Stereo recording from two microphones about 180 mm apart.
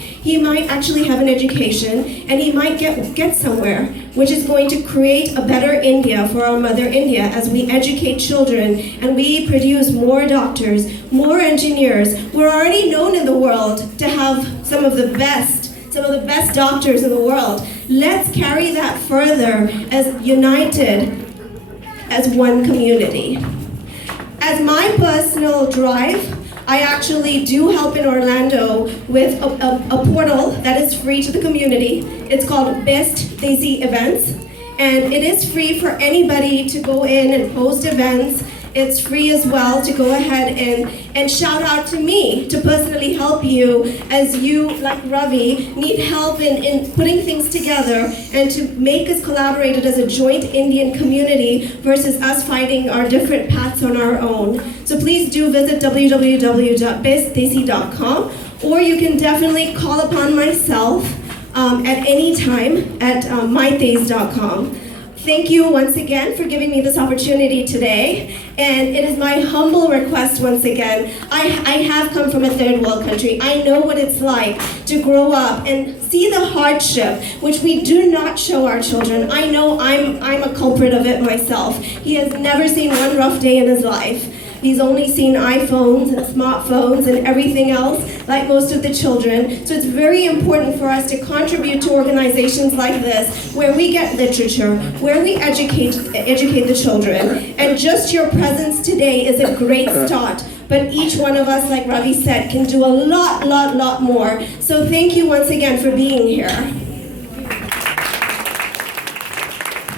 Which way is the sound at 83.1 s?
60° left (ahead or behind).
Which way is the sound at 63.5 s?
60° left (ahead or behind).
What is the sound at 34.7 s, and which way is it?
A woman's voice, 60° left (ahead or behind).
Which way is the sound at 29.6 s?
65° left (ahead or behind).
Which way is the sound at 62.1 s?
60° left (ahead or behind).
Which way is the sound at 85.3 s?
60° left (ahead or behind).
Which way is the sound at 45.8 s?
60° left (ahead or behind).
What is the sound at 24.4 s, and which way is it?
A woman's voice, 65° left (ahead or behind).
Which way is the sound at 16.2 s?
65° left (ahead or behind).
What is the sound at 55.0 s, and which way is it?
Speech, 60° left (ahead or behind).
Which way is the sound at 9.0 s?
65° left (ahead or behind).